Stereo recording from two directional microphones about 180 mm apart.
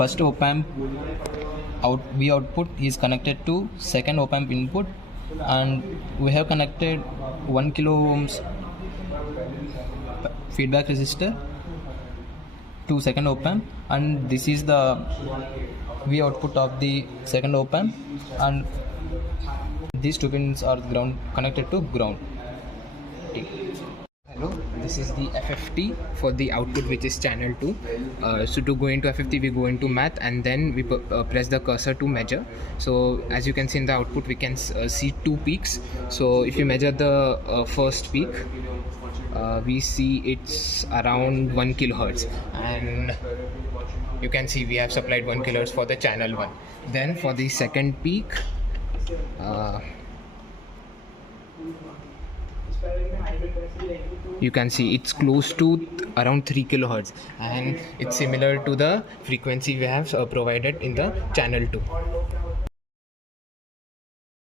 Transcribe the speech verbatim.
First op amp out V output is connected to second op amp input, and we have connected one kilo ohms feedback resistor to second op amp, and this is the V output of the second op amp, and these two pins are ground connected to ground. Hello, this is the F F T for the output, which is channel two. Uh, so to go into F F T, we go into math, and then we uh, press the cursor to measure. So as you can see in the output, we can uh, see two peaks. So if you measure the uh, first peak, uh, we see it's around one kilohertz, and you can see we have supplied one kilohertz for the channel one. Then for the second peak, uh, you can see it's close to th around three kilohertz, and it's similar to the frequency we have uh, provided in the channel two.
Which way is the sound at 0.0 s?
55° left (ahead or behind).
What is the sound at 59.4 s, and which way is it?
Speech, 50° left (ahead or behind).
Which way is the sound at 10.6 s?
70° left (ahead or behind).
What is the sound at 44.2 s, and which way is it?
Speech, 70° left (ahead or behind).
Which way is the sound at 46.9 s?
75° left (ahead or behind).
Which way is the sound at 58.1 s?
70° left (ahead or behind).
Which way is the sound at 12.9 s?
75° left (ahead or behind).